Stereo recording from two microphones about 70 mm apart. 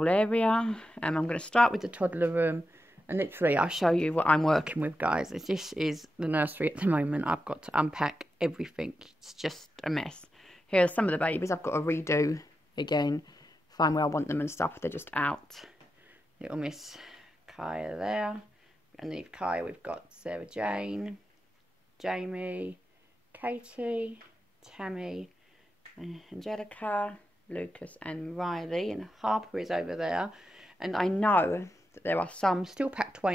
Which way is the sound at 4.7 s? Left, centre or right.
Right.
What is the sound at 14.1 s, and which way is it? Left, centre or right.
Speech, left.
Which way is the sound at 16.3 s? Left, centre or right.
Centre.